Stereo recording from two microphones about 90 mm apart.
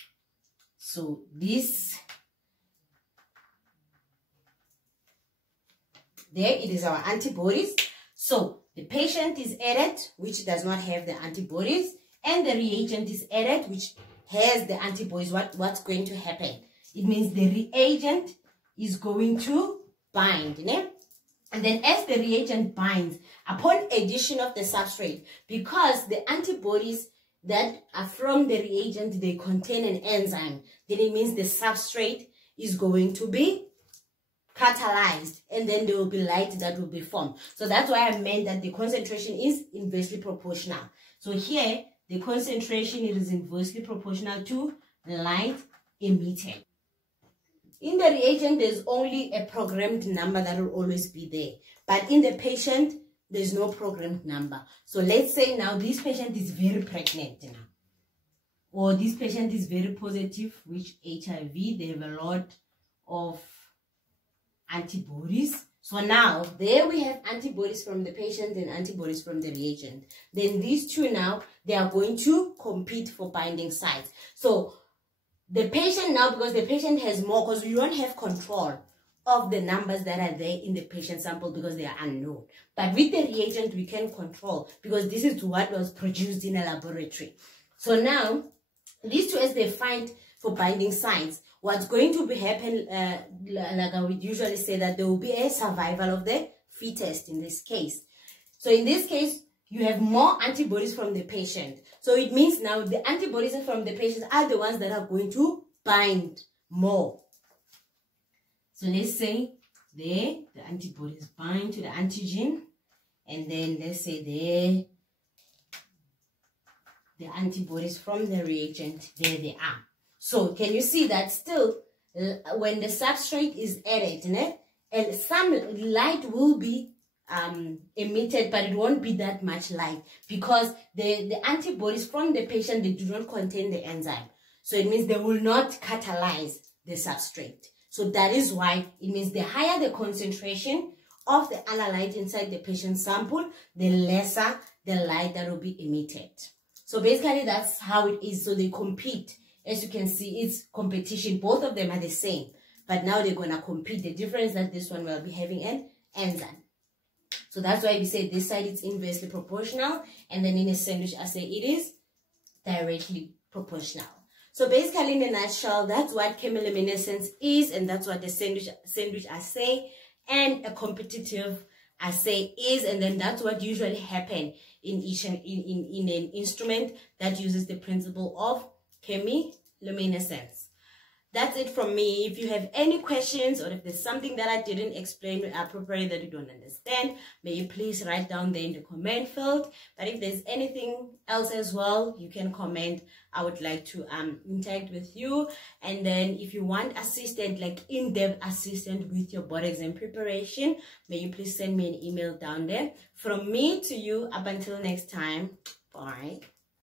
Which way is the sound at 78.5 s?
30° right (ahead or behind).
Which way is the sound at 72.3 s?
35° right (ahead or behind).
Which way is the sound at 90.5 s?
35° right (ahead or behind).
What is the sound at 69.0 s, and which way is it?
Speech, 40° right (ahead or behind).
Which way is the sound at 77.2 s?
50° right (ahead or behind).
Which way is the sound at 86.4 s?
30° right (ahead or behind).